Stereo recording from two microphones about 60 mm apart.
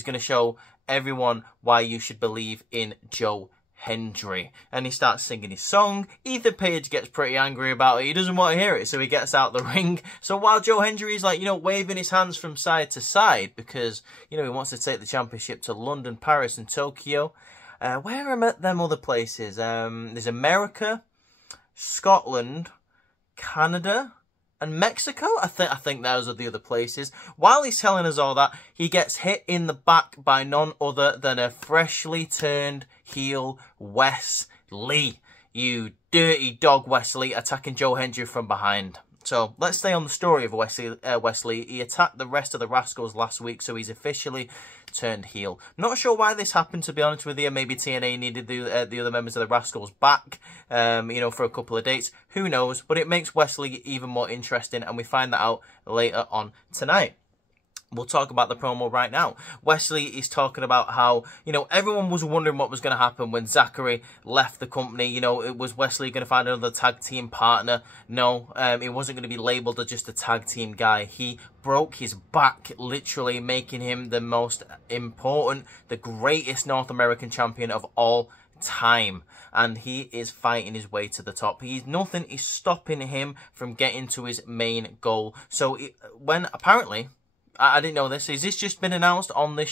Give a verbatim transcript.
going to show everyone why you should believe in Joe Hendry. And he starts singing his song. Ethan Page gets pretty angry about it. He doesn't want to hear it, so he gets out the ring. So while Joe Hendry is like, you know, waving his hands from side to side because, you know, he wants to take the championship to London, Paris and Tokyo. Uh, where are them other places? Um, there's America, Scotland, Canada and Mexico. I think I think those are the other places. While he's telling us all that, he gets hit in the back by none other than a freshly turned heel Wes Lee. You dirty dog, Wes Lee, attacking Joe Hendry from behind. So let's stay on the story of Wesley. Uh, Wesley. He attacked the rest of the Rascals last week, so he's officially turned heel. Not sure why this happened, to be honest with you. Maybe T N A needed the, uh, the other members of the Rascals back, um, you know, for a couple of dates. Who knows? But it makes Wesley even more interesting, and we find that out later on tonight. We'll talk about the promo right now. Wesley is talking about how, you know, everyone was wondering what was going to happen when Zachary left the company. You know, it was Wesley going to find another tag team partner. No, um, it wasn't going to be labelled as just a tag team guy. He broke his back, literally making him the most important, the greatest North American champion of all time. And he is fighting his way to the top. He's nothing is stopping him from getting to his main goal. So it, when apparently... I didn't know this. Has this just been announced on this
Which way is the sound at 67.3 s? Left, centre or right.
Left.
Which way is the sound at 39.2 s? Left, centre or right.
Centre.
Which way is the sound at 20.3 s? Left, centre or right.
Left.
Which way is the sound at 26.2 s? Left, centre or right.
Left.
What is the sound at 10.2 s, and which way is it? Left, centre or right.
Speech, left.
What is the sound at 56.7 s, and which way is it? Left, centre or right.
Speech, left.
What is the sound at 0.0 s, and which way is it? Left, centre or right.
Speech, left.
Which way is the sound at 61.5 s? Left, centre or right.
Left.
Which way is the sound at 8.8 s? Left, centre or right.
Left.